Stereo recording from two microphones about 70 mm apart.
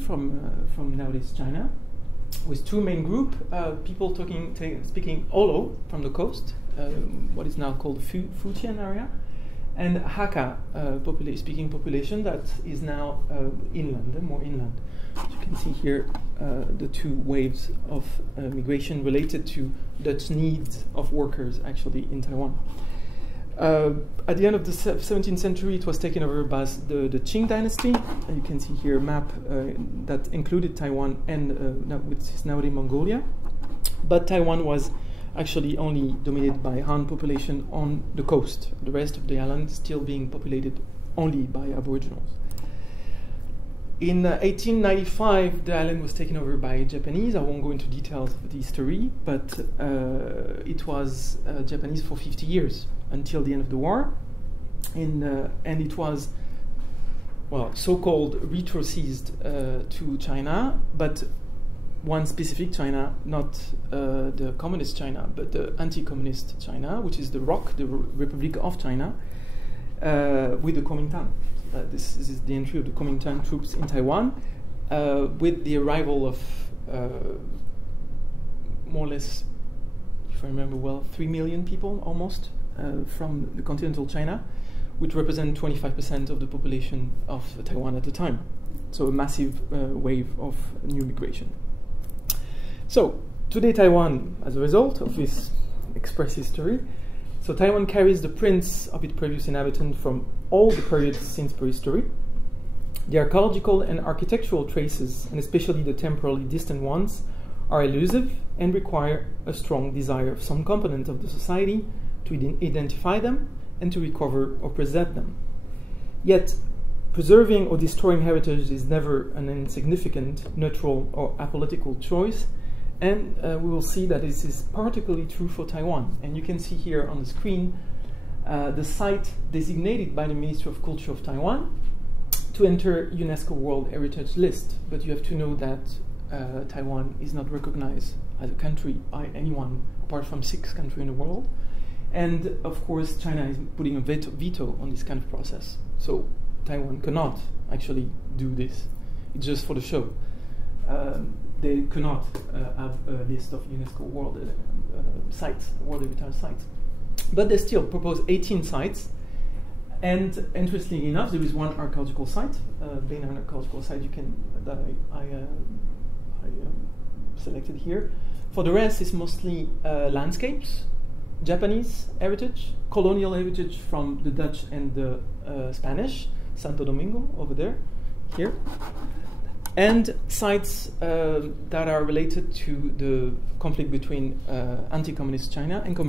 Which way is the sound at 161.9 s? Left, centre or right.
Centre.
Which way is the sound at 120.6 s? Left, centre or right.
Left.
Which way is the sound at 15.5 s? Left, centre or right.
Centre.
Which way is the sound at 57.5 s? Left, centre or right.
Centre.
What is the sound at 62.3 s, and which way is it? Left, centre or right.
Speech, centre.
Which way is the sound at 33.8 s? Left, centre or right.
Centre.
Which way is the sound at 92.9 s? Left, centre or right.
Centre.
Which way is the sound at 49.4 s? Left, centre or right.
Centre.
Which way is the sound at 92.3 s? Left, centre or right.
Centre.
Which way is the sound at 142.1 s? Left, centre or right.
Centre.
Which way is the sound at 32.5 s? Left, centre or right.
Centre.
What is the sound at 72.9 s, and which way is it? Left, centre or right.
Speech, centre.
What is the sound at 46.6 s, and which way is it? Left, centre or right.
Speech, centre.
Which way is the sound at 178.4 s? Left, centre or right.
Right.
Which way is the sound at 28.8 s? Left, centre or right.
Centre.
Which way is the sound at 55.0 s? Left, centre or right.
Centre.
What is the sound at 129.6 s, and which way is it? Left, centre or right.
Speech, centre.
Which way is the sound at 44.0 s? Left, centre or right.
Centre.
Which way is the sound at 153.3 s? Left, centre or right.
Centre.